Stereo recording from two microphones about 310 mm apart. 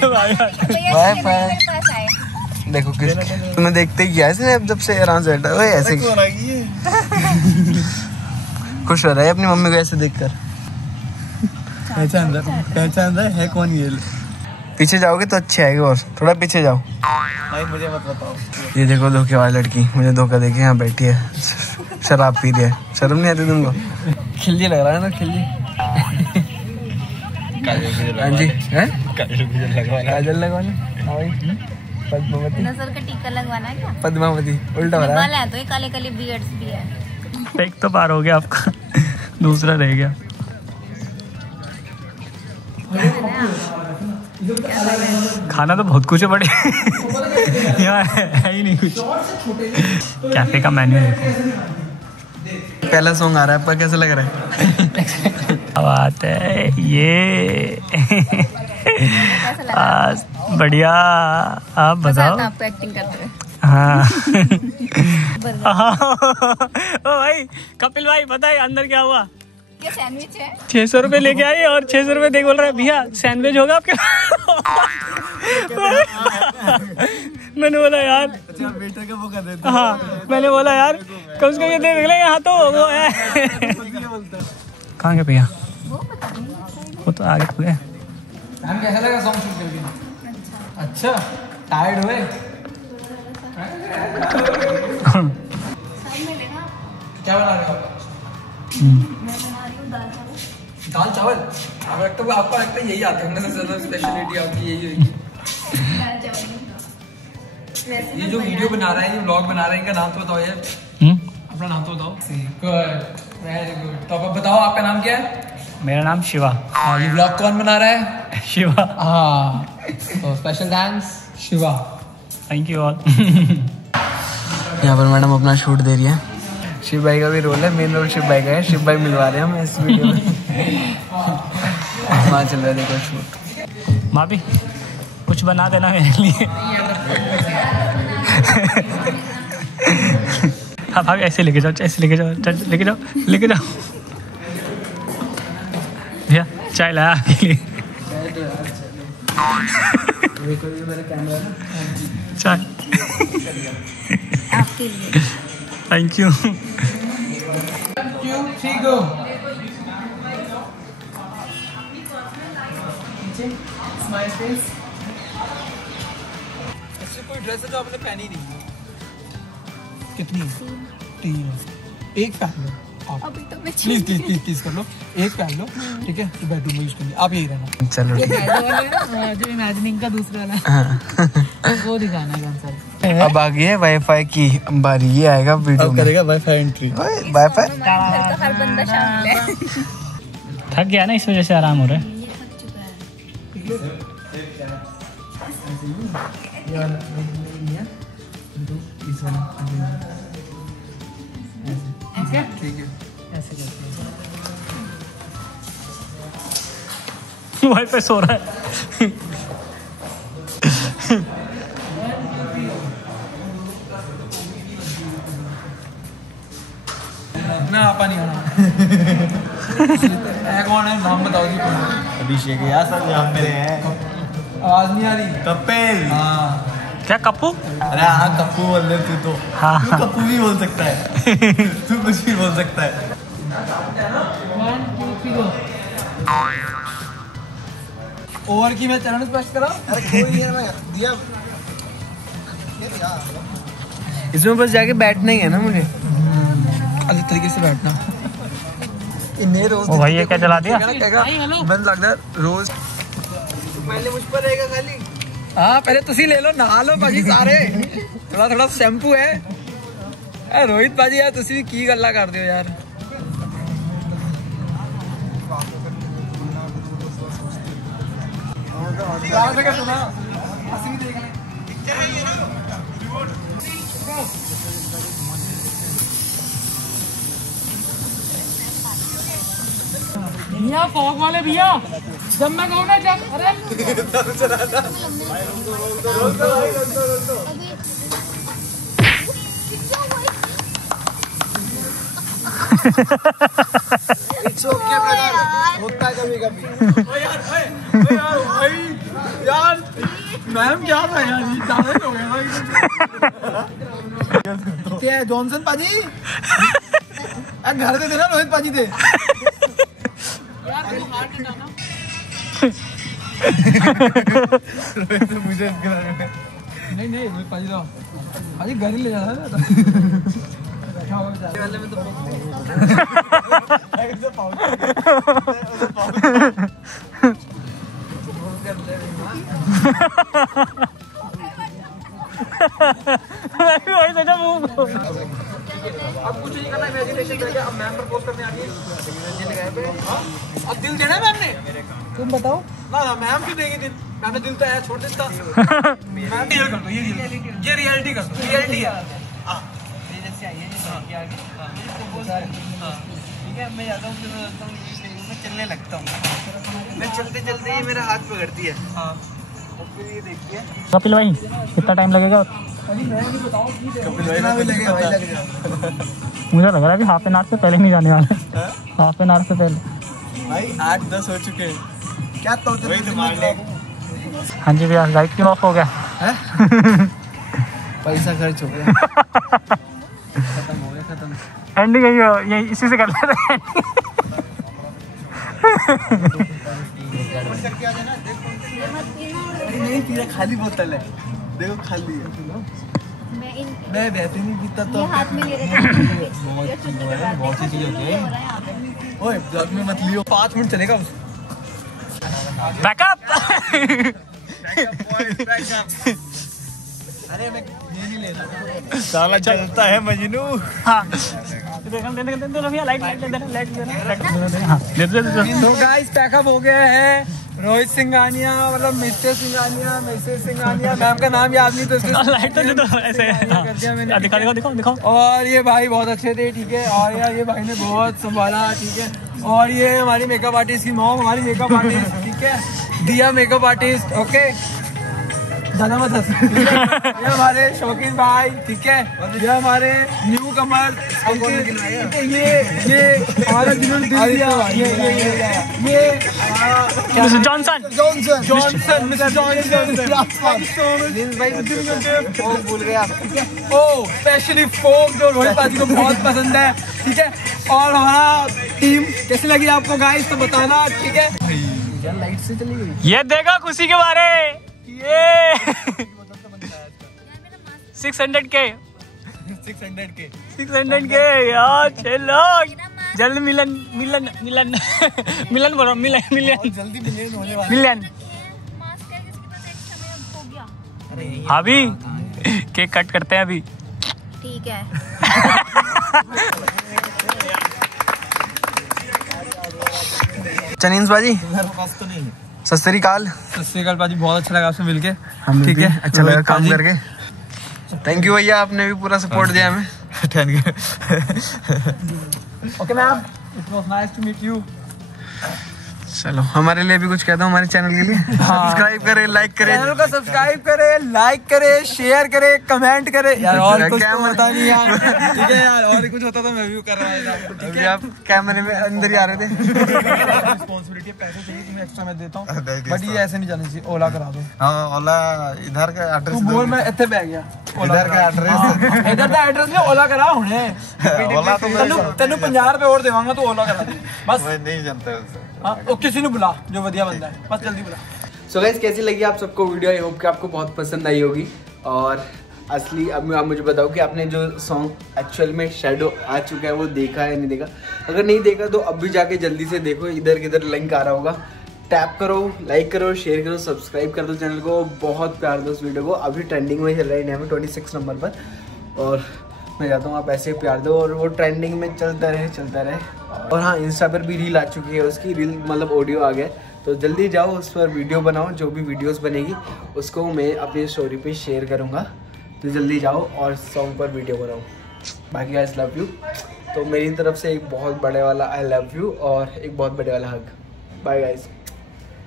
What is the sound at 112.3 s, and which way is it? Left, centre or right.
A man's voice, centre.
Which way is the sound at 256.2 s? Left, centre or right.
Left.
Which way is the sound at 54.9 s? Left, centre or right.
Centre.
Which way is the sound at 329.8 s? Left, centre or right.
Centre.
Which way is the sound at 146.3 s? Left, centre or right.
Centre.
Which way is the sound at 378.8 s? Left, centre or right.
Centre.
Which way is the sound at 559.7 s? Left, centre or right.
Centre.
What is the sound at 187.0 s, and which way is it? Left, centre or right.
Speech, centre.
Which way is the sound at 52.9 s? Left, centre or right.
Centre.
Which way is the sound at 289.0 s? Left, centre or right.
Centre.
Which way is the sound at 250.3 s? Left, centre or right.
Centre.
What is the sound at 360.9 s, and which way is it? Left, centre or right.
Speech, centre.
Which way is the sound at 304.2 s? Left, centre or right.
Centre.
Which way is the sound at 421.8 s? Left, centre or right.
Centre.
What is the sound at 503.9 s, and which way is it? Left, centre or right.
A woman's voice, centre.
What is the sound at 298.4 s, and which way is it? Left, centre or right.
Speech, centre.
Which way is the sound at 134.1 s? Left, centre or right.
Centre.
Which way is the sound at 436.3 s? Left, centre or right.
Centre.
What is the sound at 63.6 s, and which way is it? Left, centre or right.
Speech, centre.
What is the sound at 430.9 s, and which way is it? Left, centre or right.
A man's voice, centre.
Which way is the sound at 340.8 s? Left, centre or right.
Centre.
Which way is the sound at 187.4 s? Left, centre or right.
Centre.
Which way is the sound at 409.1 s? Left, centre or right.
Left.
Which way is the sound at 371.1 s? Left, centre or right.
Centre.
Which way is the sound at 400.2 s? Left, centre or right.
Left.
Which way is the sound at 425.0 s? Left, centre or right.
Left.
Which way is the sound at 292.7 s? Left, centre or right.
Centre.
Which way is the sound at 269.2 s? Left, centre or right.
Right.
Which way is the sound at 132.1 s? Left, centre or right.
Centre.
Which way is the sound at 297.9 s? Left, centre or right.
Centre.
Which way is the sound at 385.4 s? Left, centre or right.
Centre.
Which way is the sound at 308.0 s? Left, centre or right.
Centre.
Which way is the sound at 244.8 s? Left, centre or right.
Left.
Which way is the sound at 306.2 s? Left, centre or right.
Centre.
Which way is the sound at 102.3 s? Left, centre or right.
Left.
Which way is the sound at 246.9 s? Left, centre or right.
Left.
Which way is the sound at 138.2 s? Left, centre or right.
Centre.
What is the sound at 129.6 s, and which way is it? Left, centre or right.
Speech, centre.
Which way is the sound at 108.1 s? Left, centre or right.
Left.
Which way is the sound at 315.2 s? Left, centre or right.
Left.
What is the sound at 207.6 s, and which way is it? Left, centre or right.
A man's voice, centre.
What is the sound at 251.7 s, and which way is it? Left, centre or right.
Speech, centre.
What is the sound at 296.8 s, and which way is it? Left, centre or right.
Speech, centre.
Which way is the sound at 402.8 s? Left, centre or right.
Centre.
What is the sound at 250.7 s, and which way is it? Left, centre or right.
Speech, centre.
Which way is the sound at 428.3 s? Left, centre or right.
Centre.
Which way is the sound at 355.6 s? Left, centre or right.
Centre.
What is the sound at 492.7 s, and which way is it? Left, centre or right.
A woman's voice, centre.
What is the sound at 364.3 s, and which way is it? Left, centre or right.
Speech, centre.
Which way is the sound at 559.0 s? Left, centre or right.
Centre.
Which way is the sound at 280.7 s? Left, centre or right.
Centre.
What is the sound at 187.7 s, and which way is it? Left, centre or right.
Speech, left.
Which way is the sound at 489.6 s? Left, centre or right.
Centre.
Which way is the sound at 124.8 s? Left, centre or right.
Centre.